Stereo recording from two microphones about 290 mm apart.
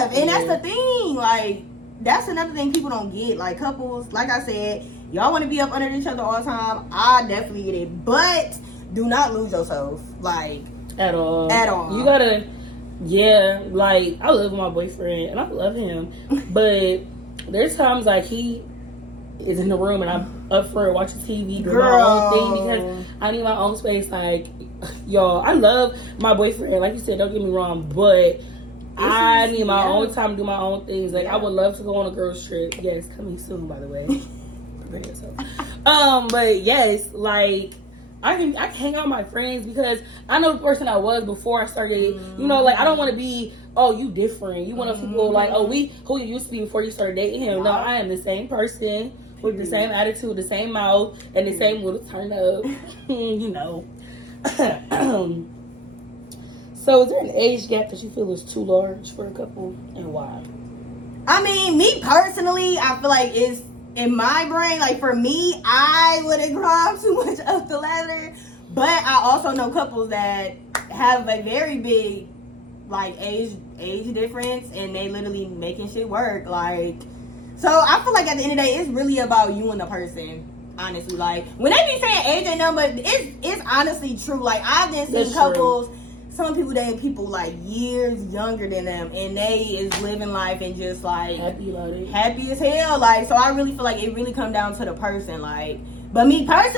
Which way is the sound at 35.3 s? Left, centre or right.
Centre.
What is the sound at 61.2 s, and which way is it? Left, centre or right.
A woman's voice, centre.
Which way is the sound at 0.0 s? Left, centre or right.
Centre.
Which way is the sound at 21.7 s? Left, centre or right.
Centre.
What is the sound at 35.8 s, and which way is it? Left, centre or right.
Speech, centre.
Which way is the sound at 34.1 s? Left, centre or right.
Centre.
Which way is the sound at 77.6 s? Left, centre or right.
Centre.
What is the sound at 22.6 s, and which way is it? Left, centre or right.
Speech, centre.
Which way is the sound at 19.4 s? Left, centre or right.
Centre.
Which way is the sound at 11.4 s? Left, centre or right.
Centre.